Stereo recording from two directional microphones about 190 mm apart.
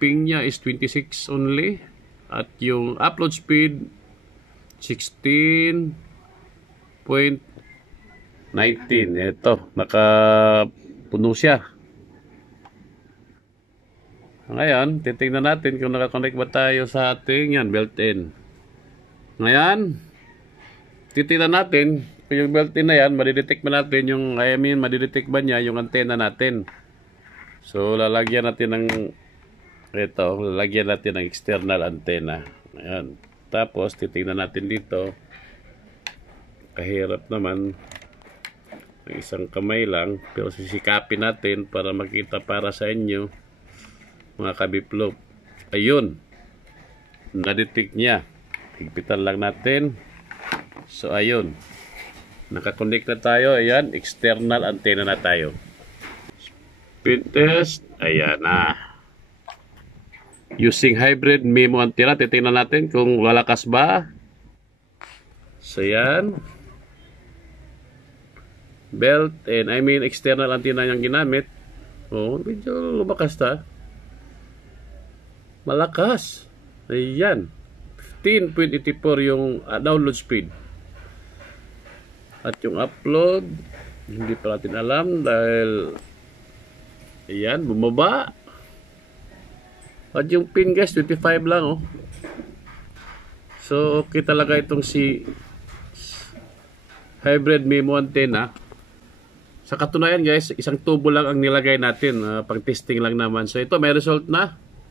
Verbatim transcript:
ping niya is twenty-six only. At yung upload speed sixteen point one nine. Ito, nakapuno siya. Ngayon, titingnan natin kung nakakonect ba tayo sa ating yan, built-in. Ngayon, titingnan natin kung yung built-in na yan, madidetect ba natin yung, I mean, madidetect ba niya yung antenna natin. So, lalagyan natin ng ito, lalagyan natin ng external antenna. Ayan. Tapos, titingnan natin dito. Kahirap naman. Ang isang kamay lang. Pero sisikapin natin para makita para sa inyo, mga kabiplop. Ayun. Na-detect niya. Higpitan lang natin. So, ayun. Nakakonect na tayo. Ayan. External antenna na tayo. Speed test. Ayan na. Using hybrid MIMO antenna, titingnan natin kung lalakas ba. So yan, belt and I mean external antenna yung ginamit. Oh, medyo lumakas ta. Malakas. Ayan, fifteen point eight four yung uh, download speed. At yung upload, hindi pa natin alam dahil ayan, bumaba. At yung pin guys, twenty-five lang oh. So okay talaga itong si hybrid MIMO antenna. Sa katunayan guys, isang tubo lang ang nilagay natin, uh, pang testing lang naman. So ito may result na.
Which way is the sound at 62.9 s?
15° right (ahead or behind).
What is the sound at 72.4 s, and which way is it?
Speech, 15° right (ahead or behind).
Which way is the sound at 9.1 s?
15° right (ahead or behind).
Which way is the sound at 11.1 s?
5° left (ahead or behind).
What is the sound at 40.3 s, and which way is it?
Speech, 5° right (ahead or behind).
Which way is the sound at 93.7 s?
10° right (ahead or behind).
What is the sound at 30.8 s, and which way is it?
Speech, 20° right (ahead or behind).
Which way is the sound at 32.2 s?
25° right (ahead or behind).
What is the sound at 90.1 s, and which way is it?
Speech, 5° right (ahead or behind).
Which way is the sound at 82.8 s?
Centre (ahead or behind).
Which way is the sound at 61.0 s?
15° right (ahead or behind).